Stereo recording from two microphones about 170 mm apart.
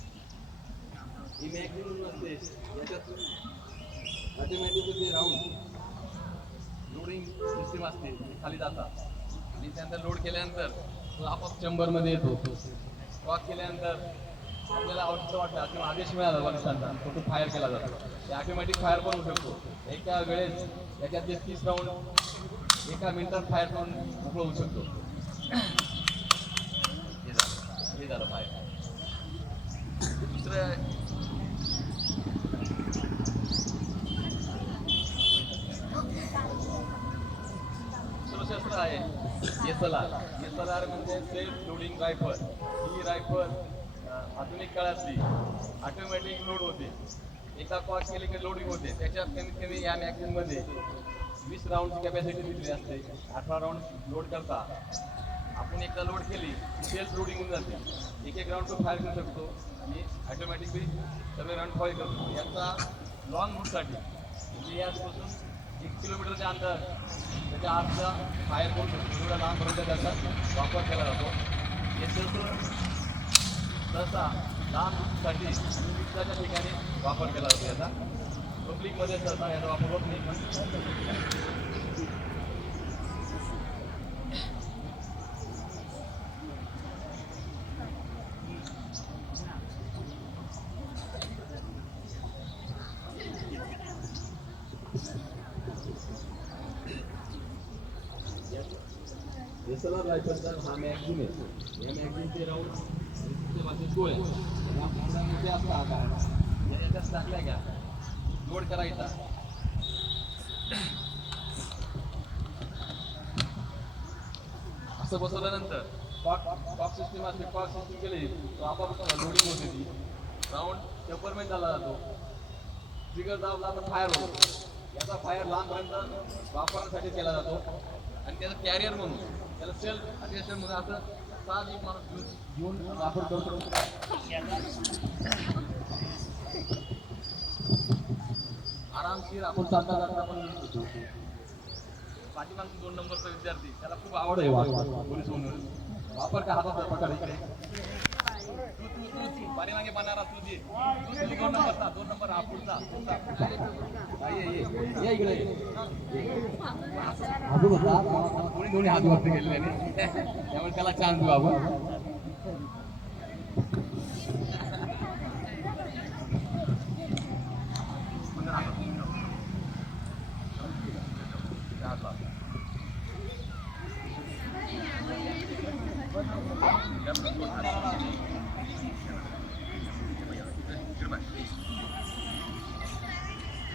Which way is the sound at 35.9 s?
70° left (ahead or behind).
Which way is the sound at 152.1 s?
50° right (ahead or behind).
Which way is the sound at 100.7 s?
75° right (ahead or behind).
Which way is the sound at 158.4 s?
55° right (ahead or behind).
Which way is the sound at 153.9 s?
75° right (ahead or behind).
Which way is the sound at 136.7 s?
5° left (ahead or behind).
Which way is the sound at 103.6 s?
40° right (ahead or behind).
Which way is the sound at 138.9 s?
Centre (ahead or behind).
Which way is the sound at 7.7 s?
10° right (ahead or behind).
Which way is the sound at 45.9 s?
Centre (ahead or behind).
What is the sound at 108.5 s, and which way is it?
A man's voice, 5° right (ahead or behind).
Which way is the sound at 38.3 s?
Centre (ahead or behind).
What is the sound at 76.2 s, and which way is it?
Speech, centre (ahead or behind).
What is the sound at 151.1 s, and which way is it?
Speech, 65° right (ahead or behind).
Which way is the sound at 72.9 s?
15° left (ahead or behind).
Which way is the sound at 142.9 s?
Centre (ahead or behind).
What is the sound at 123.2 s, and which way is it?
Speech, centre (ahead or behind).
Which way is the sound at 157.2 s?
10° left (ahead or behind).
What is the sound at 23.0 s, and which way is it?
Speech, centre (ahead or behind).